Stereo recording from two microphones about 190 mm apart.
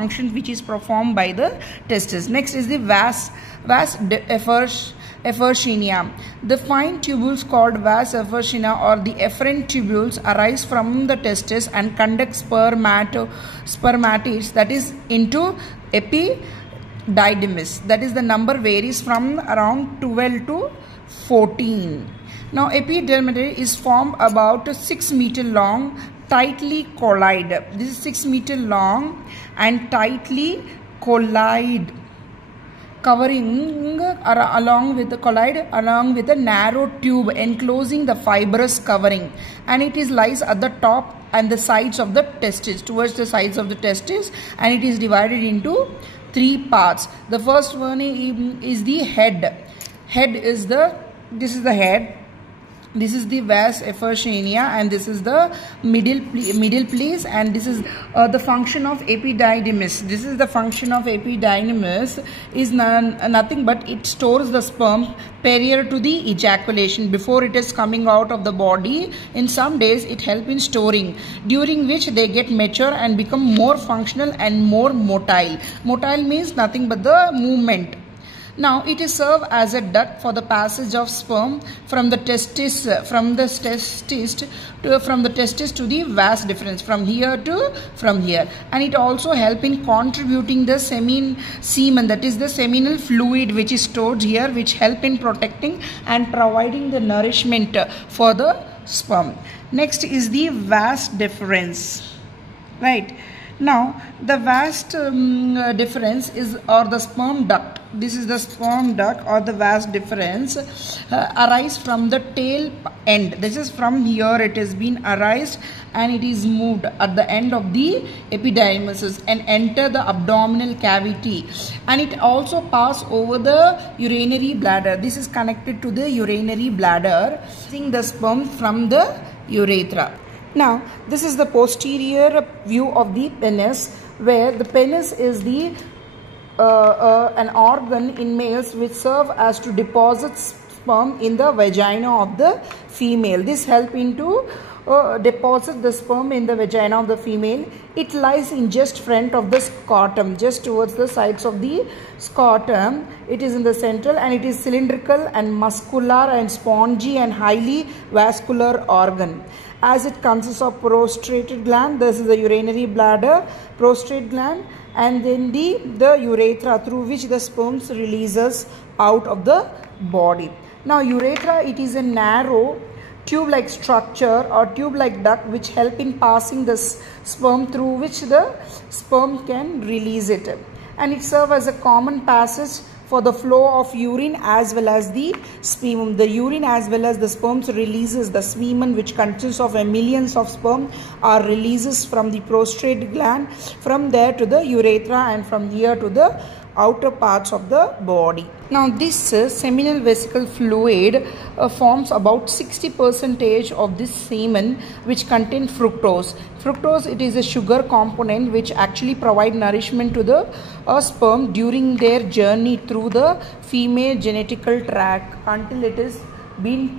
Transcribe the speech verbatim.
function which is performed by the testes. Next is the vas vas efferentiae. The fine tubules called vas efferentiae or the efferent tubules arise from the testes and conduct spermato spermatids, that is, into epididymis. That is, the number varies from around twelve to fourteen. Now, epididymis is formed about six meter long, tightly collide. This is six meter long and tightly collide, covering along with the collide along with a narrow tube enclosing the fibrous covering, and it is lies at the top and the sides of the testes, towards the sides of the testes, and it is divided into three parts. The first one is the head. Head is the this is the head. This is the vas efferentiae, and this is the middle middle place, and this is uh, the function of epididymis. This is the function of epididymis is none, nothing but it stores the sperm prior to the ejaculation, before it is coming out of the body. In some days it helps in storing, during which they get mature and become more functional and more motile. Motile means nothing but the movement. Now, it is served as a duct for the passage of sperm from the testis, from the testis to from the testis to the vas deferens, from here to from here, and it also helps in contributing the semen semen, that is the seminal fluid which is stored here, which help in protecting and providing the nourishment for the sperm. Next is the vas deferens, right? Now, the vas um, deferens is or the sperm duct. This is the sperm duct or the vas deferens uh, arise from the tail end. This is from here it has been arised, and it is moved at the end of the epididymis and enter the abdominal cavity, and it also pass over the urinary bladder. This is connected to the urinary bladder, seeing the sperm from the urethra. Now, this is the posterior view of the penis, where the penis is the uh, uh, an organ in males which serve as to deposit sperm in the vagina of the female. This help into uh, deposit the sperm in the vagina of the female. It lies in just front of the scrotum, just towards the sides of the scrotum. It is in the central, and it is cylindrical and muscular and spongy and highly vascular organ. As it consists of prostrate gland, this is the urinary bladder, prostrate gland, and then the, the urethra, through which the sperms releases out of the body. Now, urethra, it is a narrow tube-like structure or tube-like duct which help in passing the sperm, through which the sperm can release it, and it serves as a common passage for the flow of urine as well as the sperm. The urine as well as the sperms releases the semen, which consists of a millions of sperm, are releases from the prostrate gland, from there to the urethra, and from here to the outer parts of the body. Now, this uh, seminal vesicle fluid uh, forms about sixty percent of this semen, which contain fructose. Fructose, it is a sugar component which actually provide nourishment to the uh, sperm during their journey through the female genetical tract until it is been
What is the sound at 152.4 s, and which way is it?
A woman's voice, 30° right (ahead or behind).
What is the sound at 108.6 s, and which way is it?
A woman's voice, 15° right (ahead or behind).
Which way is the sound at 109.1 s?
5° right (ahead or behind).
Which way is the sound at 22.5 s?
20° right (ahead or behind).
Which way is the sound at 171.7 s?
35° right (ahead or behind).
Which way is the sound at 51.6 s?
15° right (ahead or behind).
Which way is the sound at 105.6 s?
25° right (ahead or behind).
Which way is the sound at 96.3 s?
20° left (ahead or behind).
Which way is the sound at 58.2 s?
15° right (ahead or behind).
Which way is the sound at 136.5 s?
35° right (ahead or behind).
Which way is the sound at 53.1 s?
25° right (ahead or behind).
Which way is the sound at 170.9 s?
15° right (ahead or behind).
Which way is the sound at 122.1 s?
35° right (ahead or behind).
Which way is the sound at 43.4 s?
25° right (ahead or behind).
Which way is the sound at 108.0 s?
25° right (ahead or behind).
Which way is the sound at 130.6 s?
35° right (ahead or behind).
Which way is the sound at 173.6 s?
30° right (ahead or behind).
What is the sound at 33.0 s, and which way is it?
A woman's voice, 25° right (ahead or behind).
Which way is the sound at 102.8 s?
5° right (ahead or behind).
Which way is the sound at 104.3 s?
5° right (ahead or behind).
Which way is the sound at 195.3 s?
35° right (ahead or behind).